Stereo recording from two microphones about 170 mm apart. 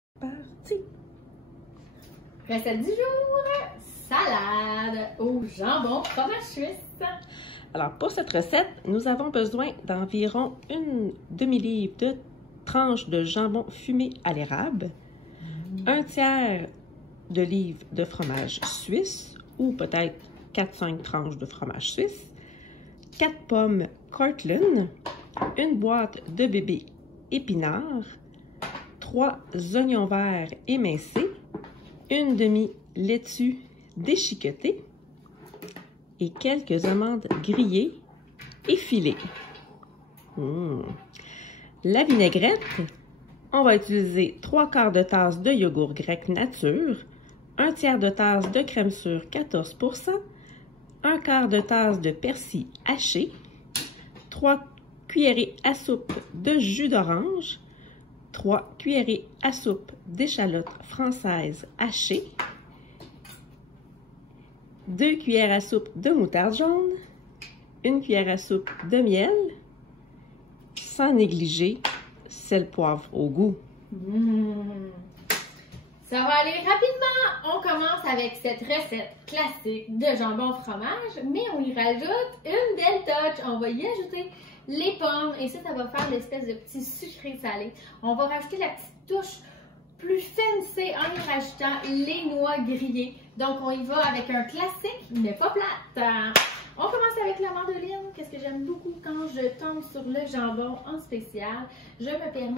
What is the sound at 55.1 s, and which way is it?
A woman's voice, 40° left (ahead or behind).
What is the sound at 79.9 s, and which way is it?
A woman's voice, 55° left (ahead or behind).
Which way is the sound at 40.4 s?
40° left (ahead or behind).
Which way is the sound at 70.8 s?
40° left (ahead or behind).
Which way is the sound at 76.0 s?
60° left (ahead or behind).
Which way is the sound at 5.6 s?
40° left (ahead or behind).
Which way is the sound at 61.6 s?
45° left (ahead or behind).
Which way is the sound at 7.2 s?
30° left (ahead or behind).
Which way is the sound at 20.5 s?
40° left (ahead or behind).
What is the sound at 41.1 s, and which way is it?
A woman's voice, 45° left (ahead or behind).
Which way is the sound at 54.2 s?
45° left (ahead or behind).